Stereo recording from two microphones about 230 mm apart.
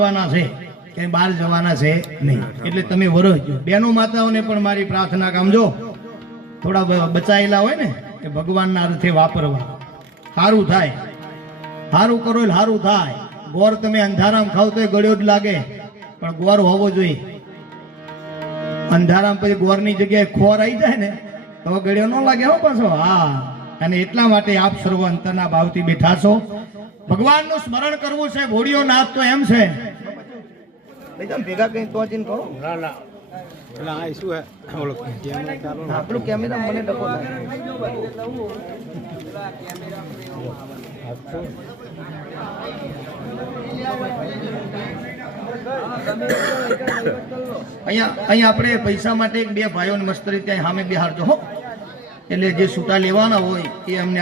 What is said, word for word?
કે બહાર જવાના છે નહીં, એટલે તમે વરસજો. બેનો માતાઓને પણ મારી પ્રાર્થના કામજો થોડા બચાયેલા હોય ને કે ભગવાનના અર્થે વાપરવા, સારું થાય. સારું કરો એટલે સારું થાય. ગોર તમે અંધારામ ખાવ તો ગળ્યો જ લાગે, પણ ગોર હોવો જોઈએ. અંધારામ પછી ગોરની જગ્યાએ ખોર આવી જાય ને તો ગળ્યો ન લાગે હો પાછો. હા, અને એટલા માટે આપ સર્વ અંતરના ભાવથી બેઠા છો. ભગવાનનું સ્મરણ કરવું છે. ભોળિયો નાથ તો એમ છે ભેગા કઈ તો ચીન કરો એટલે આ શું હે ઓલો કેમેરા આપણું કેમેરા મને ડકો અહીંયા અહીંયા આપણે પૈસા માટે બે ભાઈઓને મસ્ત રીતે સામે બિહારજો હો, એટલે જે છૂટા લેવાના હોય એ અમને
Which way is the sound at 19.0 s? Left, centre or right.
Right.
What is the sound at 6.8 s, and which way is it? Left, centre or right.
A man's voice, right.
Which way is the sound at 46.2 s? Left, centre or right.
Right.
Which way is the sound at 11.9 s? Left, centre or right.
Right.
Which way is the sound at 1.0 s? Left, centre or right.
Right.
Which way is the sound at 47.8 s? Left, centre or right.
Right.